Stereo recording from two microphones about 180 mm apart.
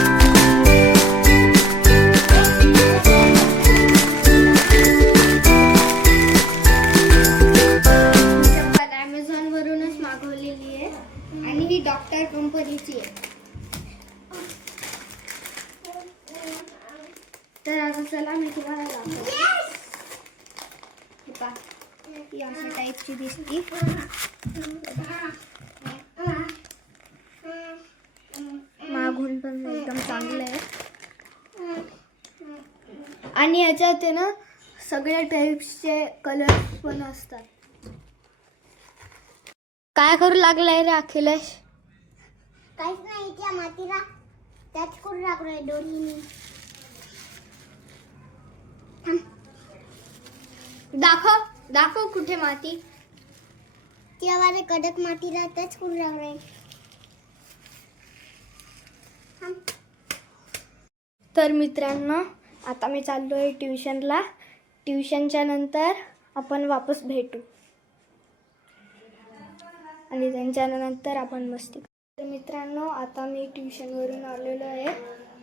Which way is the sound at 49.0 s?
50° left (ahead or behind).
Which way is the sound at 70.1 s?
10° left (ahead or behind).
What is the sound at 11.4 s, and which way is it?
Child singing, 40° left (ahead or behind).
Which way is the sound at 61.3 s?
Centre (ahead or behind).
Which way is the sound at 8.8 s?
25° left (ahead or behind).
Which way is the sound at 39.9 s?
25° right (ahead or behind).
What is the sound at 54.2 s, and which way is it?
A child's voice, 55° left (ahead or behind).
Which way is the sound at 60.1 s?
40° right (ahead or behind).